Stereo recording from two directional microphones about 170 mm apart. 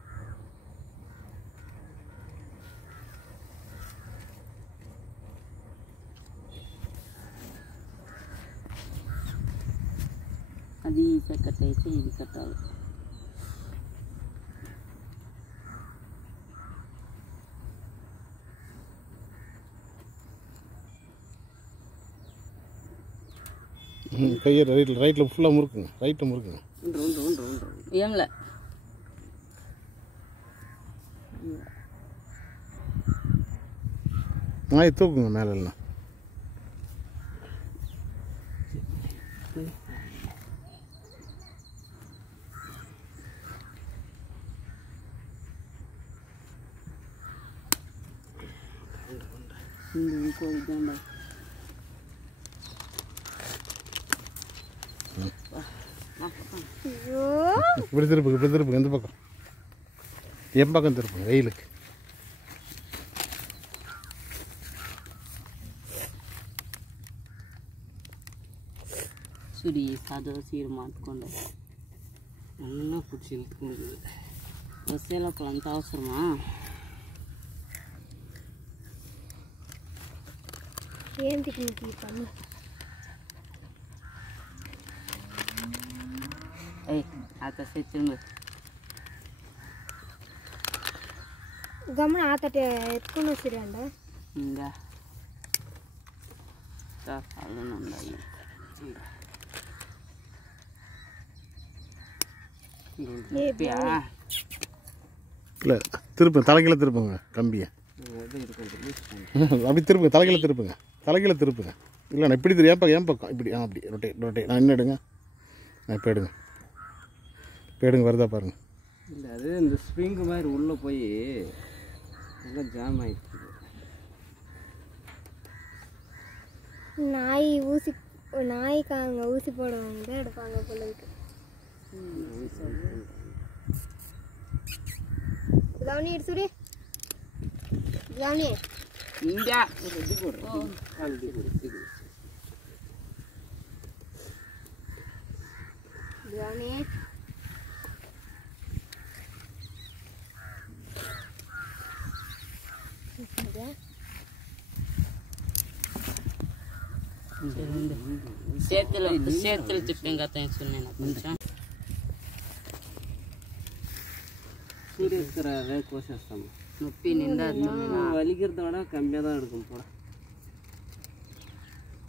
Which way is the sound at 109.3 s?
30° right (ahead or behind).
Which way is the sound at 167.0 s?
Centre (ahead or behind).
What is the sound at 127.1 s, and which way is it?
Speech, 30° right (ahead or behind).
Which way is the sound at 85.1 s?
45° left (ahead or behind).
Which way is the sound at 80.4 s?
25° left (ahead or behind).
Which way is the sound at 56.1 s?
40° left (ahead or behind).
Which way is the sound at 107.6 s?
5° right (ahead or behind).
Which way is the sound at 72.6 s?
25° right (ahead or behind).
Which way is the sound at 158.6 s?
25° right (ahead or behind).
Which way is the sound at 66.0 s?
45° right (ahead or behind).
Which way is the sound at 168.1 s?
10° left (ahead or behind).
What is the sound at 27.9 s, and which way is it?
Speech, 25° left (ahead or behind).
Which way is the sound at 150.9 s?
35° left (ahead or behind).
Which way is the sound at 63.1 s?
50° left (ahead or behind).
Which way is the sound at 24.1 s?
45° right (ahead or behind).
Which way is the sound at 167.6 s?
20° right (ahead or behind).